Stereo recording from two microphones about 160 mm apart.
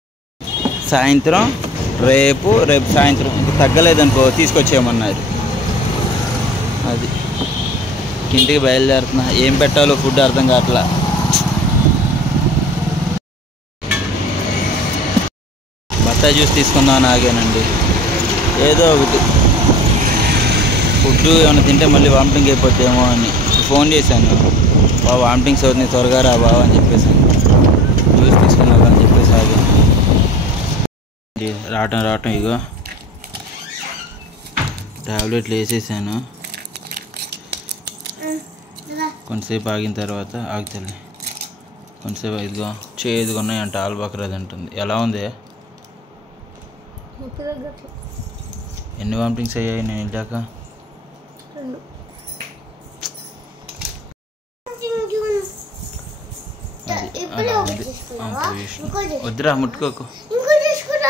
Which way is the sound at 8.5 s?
Centre (ahead or behind).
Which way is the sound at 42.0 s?
Centre (ahead or behind).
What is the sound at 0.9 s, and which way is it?
Speech, 5° right (ahead or behind).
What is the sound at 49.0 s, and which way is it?
Speech, 5° right (ahead or behind).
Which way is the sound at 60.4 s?
25° right (ahead or behind).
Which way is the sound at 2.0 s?
10° left (ahead or behind).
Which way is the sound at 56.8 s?
30° right (ahead or behind).